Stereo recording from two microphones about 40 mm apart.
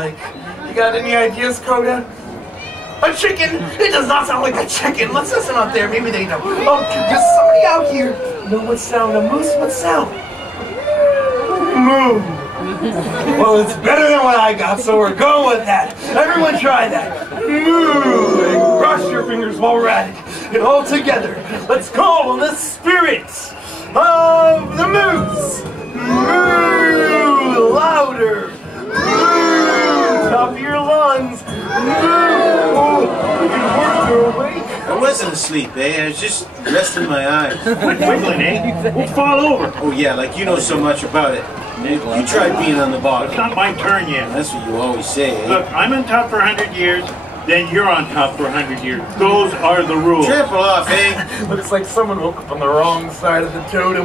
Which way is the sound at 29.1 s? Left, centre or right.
Centre.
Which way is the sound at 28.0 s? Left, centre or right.
Centre.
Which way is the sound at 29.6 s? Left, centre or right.
Centre.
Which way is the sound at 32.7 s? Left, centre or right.
Centre.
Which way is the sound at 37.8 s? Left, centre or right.
Right.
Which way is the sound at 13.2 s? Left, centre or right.
Right.